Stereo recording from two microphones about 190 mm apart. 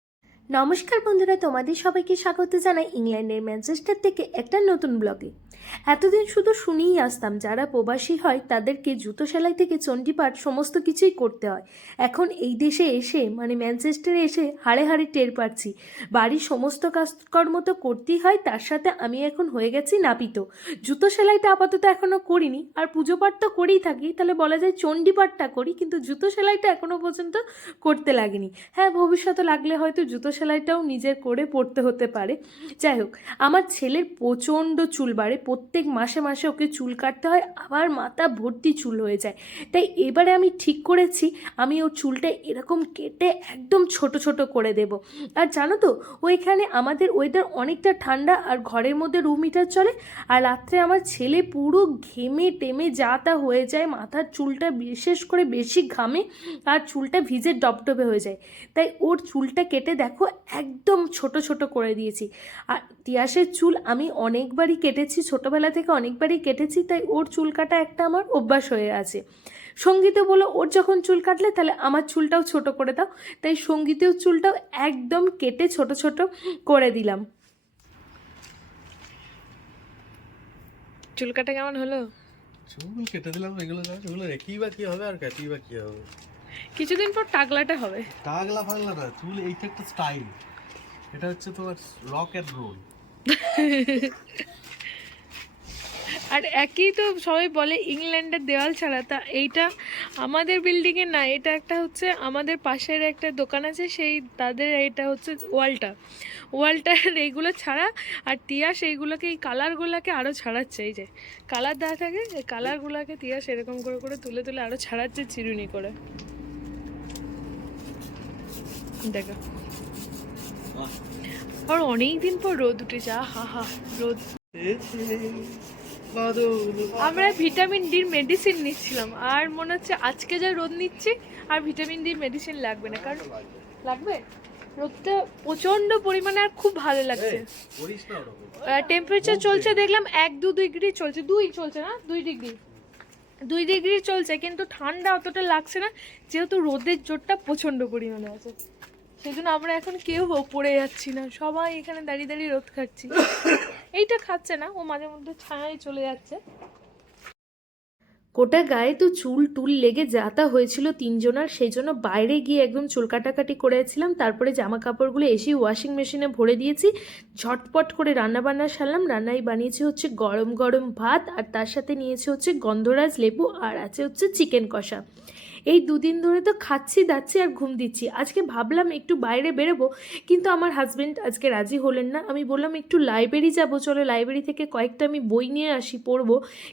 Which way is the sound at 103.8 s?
Centre (ahead or behind).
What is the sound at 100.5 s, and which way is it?
A woman's voice, centre (ahead or behind).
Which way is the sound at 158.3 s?
5° right (ahead or behind).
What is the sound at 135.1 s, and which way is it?
Speech, 10° left (ahead or behind).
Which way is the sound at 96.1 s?
5° left (ahead or behind).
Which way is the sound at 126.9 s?
10° left (ahead or behind).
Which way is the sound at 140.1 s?
5° left (ahead or behind).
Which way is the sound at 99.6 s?
35° right (ahead or behind).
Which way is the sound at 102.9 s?
30° right (ahead or behind).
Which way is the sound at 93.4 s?
5° left (ahead or behind).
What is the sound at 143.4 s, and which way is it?
A woman's voice, 5° left (ahead or behind).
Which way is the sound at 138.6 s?
5° left (ahead or behind).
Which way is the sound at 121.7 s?
5° left (ahead or behind).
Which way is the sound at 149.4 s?
5° left (ahead or behind).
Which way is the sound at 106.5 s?
5° left (ahead or behind).